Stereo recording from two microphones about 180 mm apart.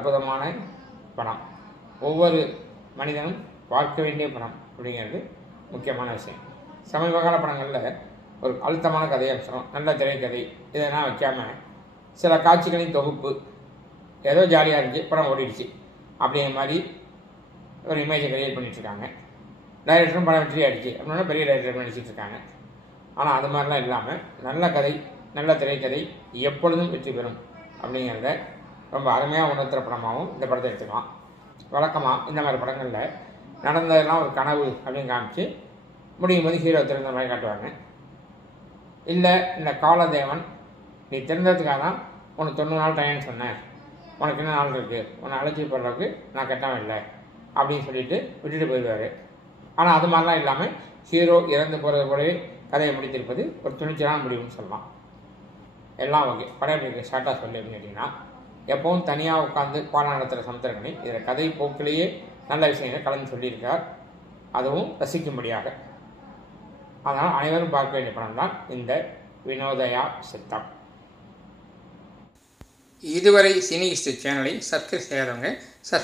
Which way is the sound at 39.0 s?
15° right (ahead or behind).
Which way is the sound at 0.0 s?
20° right (ahead or behind).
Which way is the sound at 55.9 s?
20° right (ahead or behind).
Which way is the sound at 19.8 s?
20° right (ahead or behind).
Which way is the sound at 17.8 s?
20° right (ahead or behind).